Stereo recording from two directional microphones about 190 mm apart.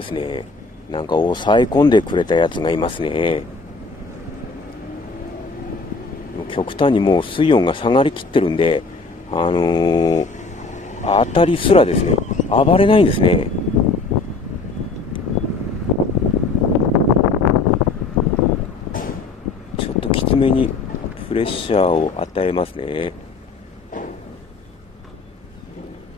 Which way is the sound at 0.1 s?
25° left (ahead or behind).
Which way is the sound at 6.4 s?
25° left (ahead or behind).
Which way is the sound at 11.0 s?
35° left (ahead or behind).